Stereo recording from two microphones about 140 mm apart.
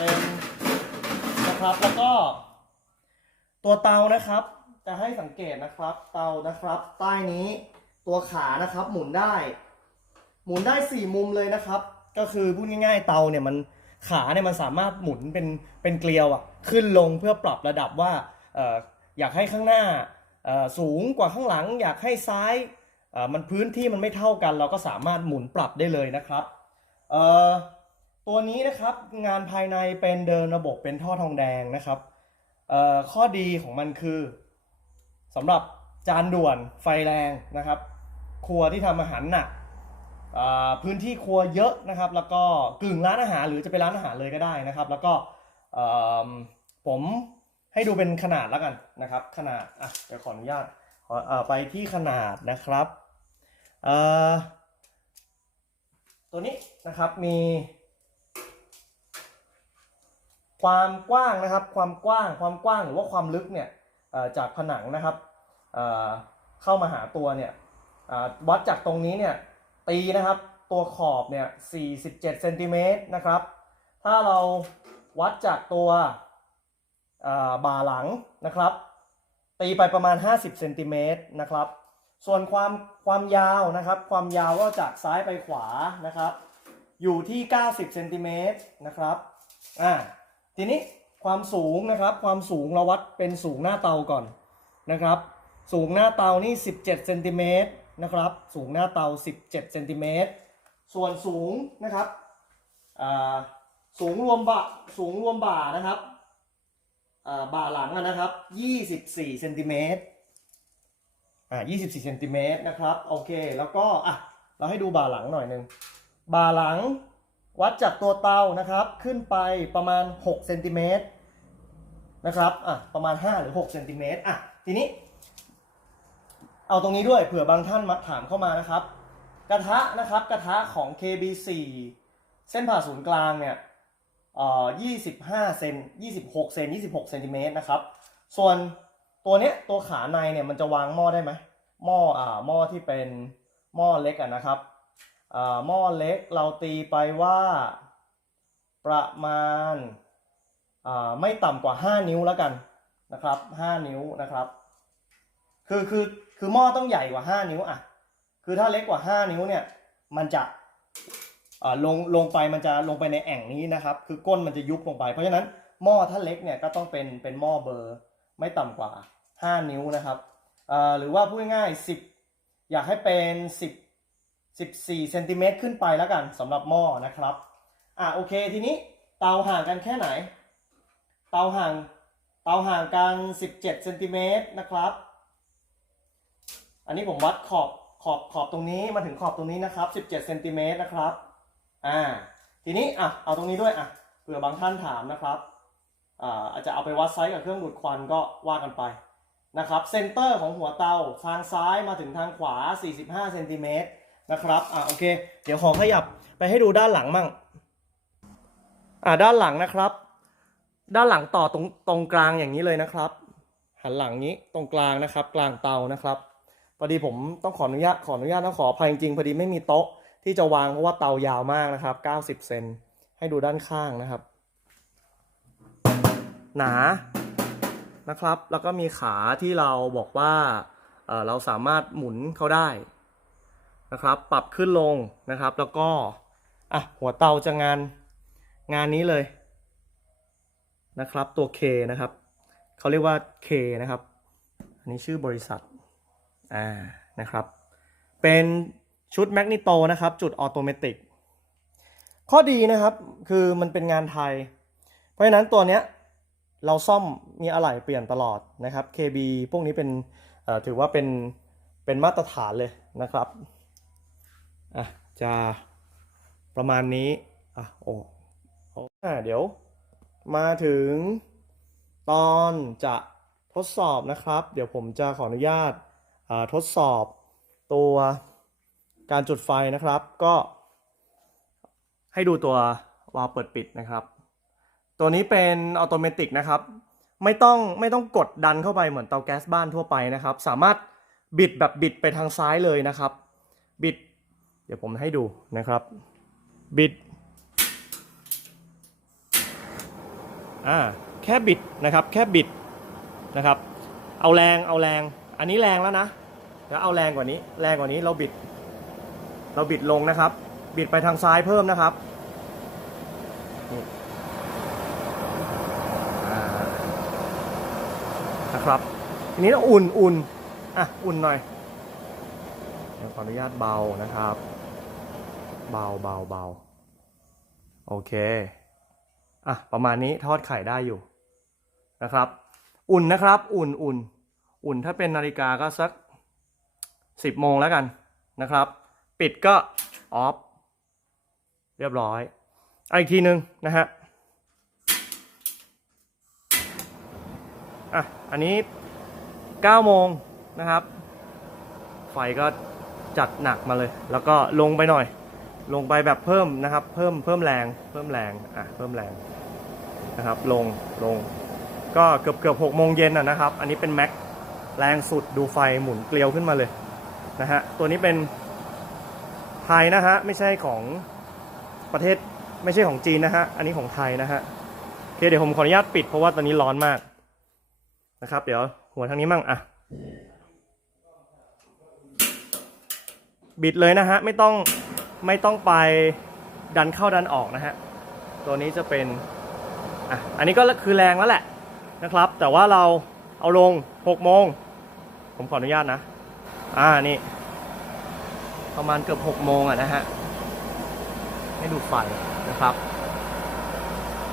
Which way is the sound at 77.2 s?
30° left (ahead or behind).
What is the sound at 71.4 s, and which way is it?
Speech, 30° left (ahead or behind).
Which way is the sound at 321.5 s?
Centre (ahead or behind).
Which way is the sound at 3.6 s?
85° left.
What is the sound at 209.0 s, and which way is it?
A woman's voice, 5° right (ahead or behind).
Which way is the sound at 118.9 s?
20° left (ahead or behind).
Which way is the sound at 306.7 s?
35° right (ahead or behind).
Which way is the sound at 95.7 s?
55° left (ahead or behind).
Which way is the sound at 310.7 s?
25° right (ahead or behind).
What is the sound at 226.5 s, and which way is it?
Speech, 20° right (ahead or behind).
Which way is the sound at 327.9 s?
25° right (ahead or behind).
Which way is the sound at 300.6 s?
45° right (ahead or behind).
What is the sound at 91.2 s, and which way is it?
Speech, 40° left (ahead or behind).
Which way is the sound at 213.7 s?
50° right (ahead or behind).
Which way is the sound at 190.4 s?
35° left (ahead or behind).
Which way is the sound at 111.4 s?
55° left (ahead or behind).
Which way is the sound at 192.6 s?
35° left (ahead or behind).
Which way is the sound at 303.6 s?
10° right (ahead or behind).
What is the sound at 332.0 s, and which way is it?
Speech, 25° right (ahead or behind).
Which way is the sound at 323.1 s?
30° right (ahead or behind).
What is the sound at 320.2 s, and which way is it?
Bee, centre (ahead or behind).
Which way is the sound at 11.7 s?
55° left (ahead or behind).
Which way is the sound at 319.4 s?
20° right (ahead or behind).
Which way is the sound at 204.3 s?
60° left (ahead or behind).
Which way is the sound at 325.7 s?
30° right (ahead or behind).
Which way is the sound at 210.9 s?
10° right (ahead or behind).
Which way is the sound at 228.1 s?
20° right (ahead or behind).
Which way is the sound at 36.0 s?
65° left (ahead or behind).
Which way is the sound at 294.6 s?
25° right (ahead or behind).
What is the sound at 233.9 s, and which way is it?
A man's voice, 20° right (ahead or behind).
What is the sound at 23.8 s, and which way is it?
Speech, 55° left (ahead or behind).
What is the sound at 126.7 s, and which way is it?
Speech, 45° left (ahead or behind).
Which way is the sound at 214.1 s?
50° right (ahead or behind).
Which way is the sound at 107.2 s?
30° left (ahead or behind).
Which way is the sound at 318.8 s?
Centre (ahead or behind).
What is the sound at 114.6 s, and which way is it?
Speech, 55° left (ahead or behind).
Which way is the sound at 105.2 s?
30° left (ahead or behind).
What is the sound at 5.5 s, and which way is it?
Speech, 30° left (ahead or behind).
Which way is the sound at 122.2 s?
25° left (ahead or behind).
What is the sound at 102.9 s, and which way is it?
Speech, 40° left (ahead or behind).